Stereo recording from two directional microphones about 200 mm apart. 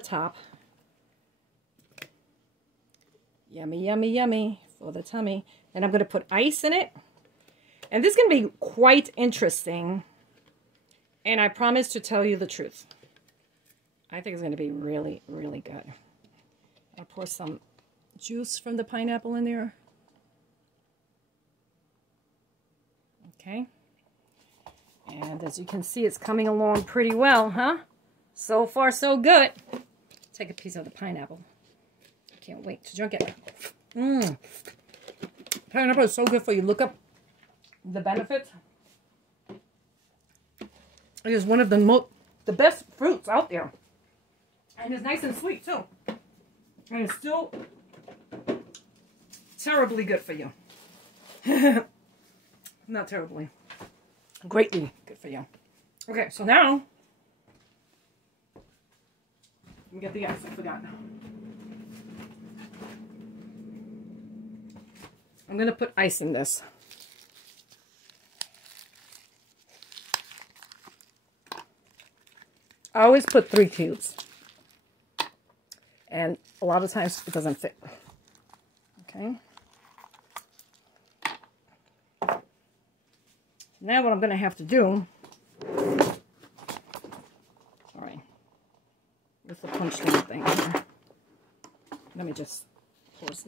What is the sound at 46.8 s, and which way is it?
Speech, 40° left (ahead or behind).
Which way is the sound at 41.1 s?
55° right (ahead or behind).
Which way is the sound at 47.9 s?
30° left (ahead or behind).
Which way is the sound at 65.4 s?
55° left (ahead or behind).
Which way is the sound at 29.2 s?
40° right (ahead or behind).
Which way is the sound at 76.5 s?
15° left (ahead or behind).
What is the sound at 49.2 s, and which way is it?
Speech, 50° left (ahead or behind).